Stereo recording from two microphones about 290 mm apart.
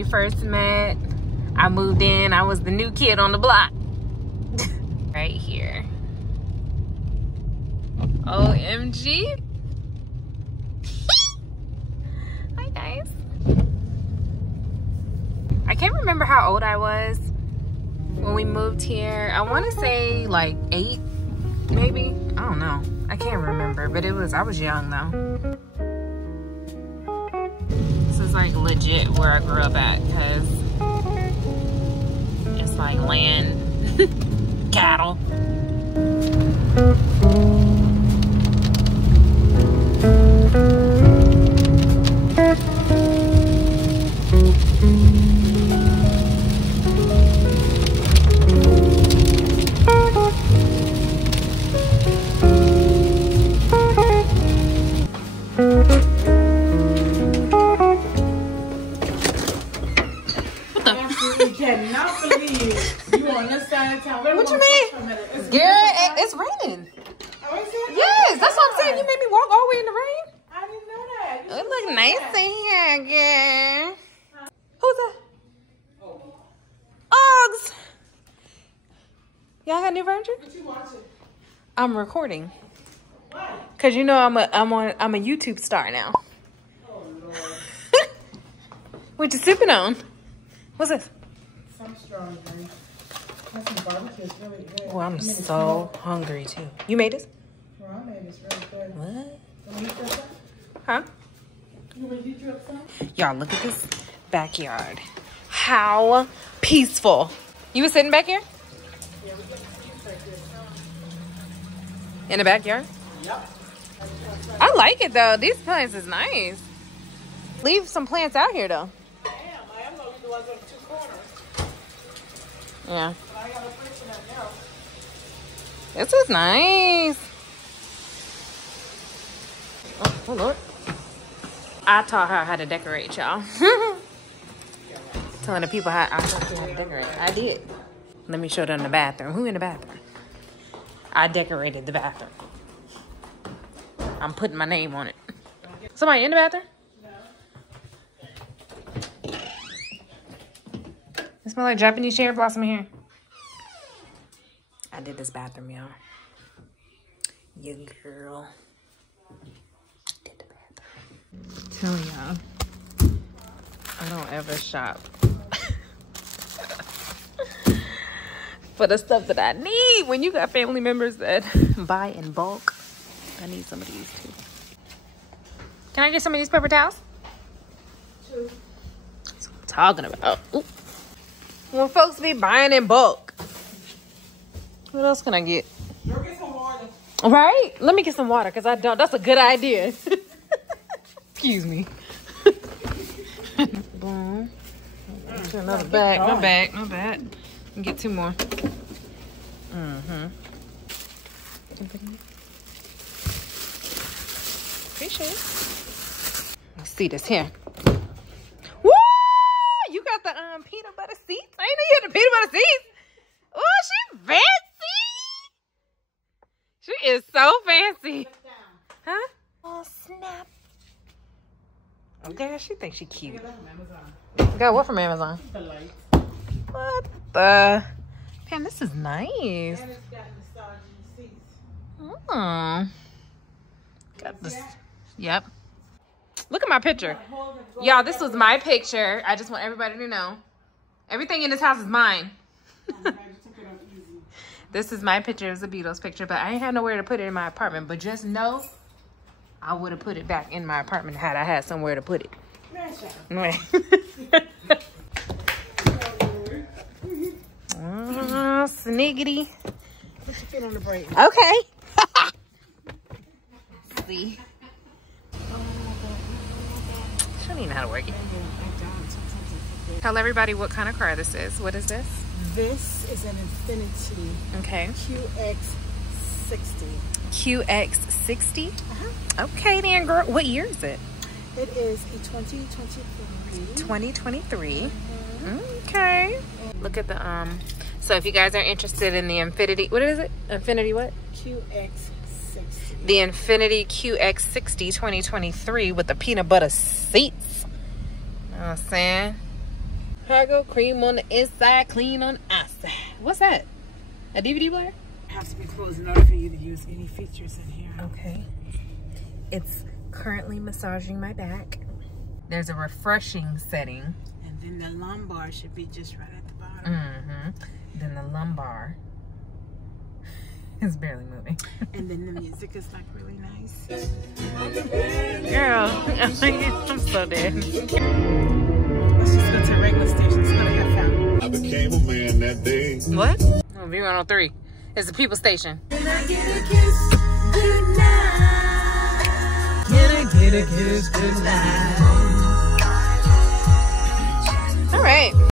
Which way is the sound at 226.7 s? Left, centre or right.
Centre.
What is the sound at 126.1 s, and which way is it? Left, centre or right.
A woman's voice, centre.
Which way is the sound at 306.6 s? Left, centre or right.
Right.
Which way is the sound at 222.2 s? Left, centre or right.
Centre.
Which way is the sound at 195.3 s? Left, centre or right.
Left.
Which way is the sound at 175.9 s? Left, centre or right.
Centre.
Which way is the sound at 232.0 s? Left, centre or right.
Centre.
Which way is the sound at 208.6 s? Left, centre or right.
Centre.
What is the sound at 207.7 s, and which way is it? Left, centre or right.
Thunk, centre.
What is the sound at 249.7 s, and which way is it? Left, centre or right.
A woman's voice, centre.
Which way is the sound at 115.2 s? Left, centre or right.
Centre.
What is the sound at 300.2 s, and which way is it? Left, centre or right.
A woman's voice, left.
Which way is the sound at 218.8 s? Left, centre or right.
Centre.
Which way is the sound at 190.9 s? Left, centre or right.
Centre.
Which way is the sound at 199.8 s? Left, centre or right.
Centre.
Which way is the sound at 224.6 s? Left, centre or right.
Centre.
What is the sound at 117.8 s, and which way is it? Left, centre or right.
A woman's voice, centre.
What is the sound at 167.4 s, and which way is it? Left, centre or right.
Speech, centre.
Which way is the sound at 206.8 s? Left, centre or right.
Centre.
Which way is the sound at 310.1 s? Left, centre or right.
Centre.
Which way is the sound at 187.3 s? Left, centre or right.
Centre.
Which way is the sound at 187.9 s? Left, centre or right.
Centre.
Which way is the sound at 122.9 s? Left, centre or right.
Centre.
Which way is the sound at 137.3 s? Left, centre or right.
Right.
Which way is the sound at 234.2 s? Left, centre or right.
Centre.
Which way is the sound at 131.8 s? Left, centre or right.
Centre.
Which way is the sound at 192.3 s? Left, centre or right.
Centre.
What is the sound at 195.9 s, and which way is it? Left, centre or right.
A woman's voice, centre.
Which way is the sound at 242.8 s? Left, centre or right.
Centre.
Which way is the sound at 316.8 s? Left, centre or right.
Centre.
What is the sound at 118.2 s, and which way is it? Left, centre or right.
A woman's voice, centre.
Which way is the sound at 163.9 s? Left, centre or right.
Centre.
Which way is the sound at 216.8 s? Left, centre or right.
Centre.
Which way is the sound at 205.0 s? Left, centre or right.
Centre.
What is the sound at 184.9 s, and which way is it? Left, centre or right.
Speech, right.